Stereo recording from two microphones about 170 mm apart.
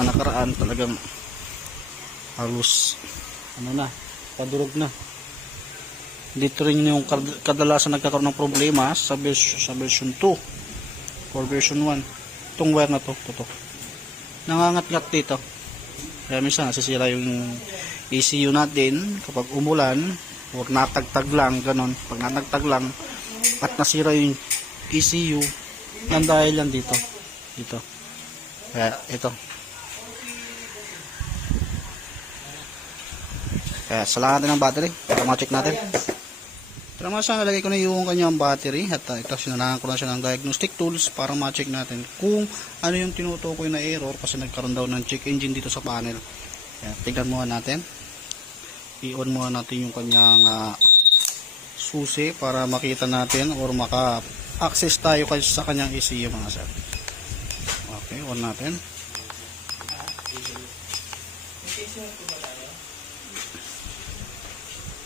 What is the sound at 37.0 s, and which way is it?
Speech, 5° right (ahead or behind).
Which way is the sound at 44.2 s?
5° right (ahead or behind).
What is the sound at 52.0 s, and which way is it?
Speech, 15° right (ahead or behind).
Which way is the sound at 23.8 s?
10° right (ahead or behind).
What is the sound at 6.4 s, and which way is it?
Speech, 15° right (ahead or behind).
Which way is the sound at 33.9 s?
15° right (ahead or behind).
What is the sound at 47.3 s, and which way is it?
Speech, centre (ahead or behind).